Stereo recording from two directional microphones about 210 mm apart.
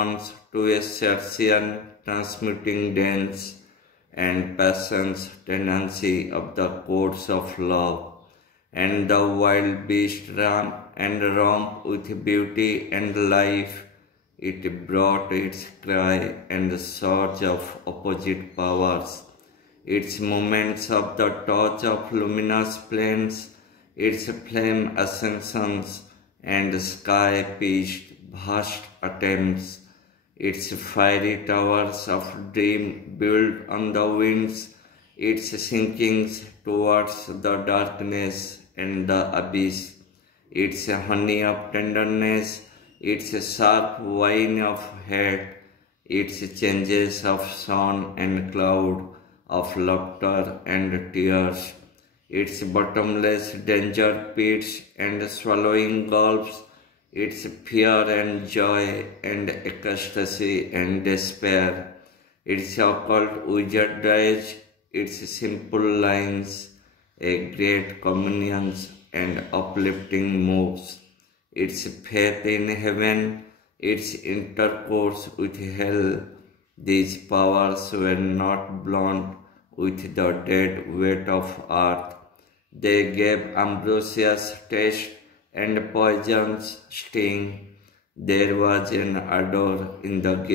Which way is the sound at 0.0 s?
45° left (ahead or behind).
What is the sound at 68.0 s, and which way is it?
Speech, 45° left (ahead or behind).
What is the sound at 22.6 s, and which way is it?
Speech, 45° left (ahead or behind).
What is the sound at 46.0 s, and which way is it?
Speech, 45° left (ahead or behind).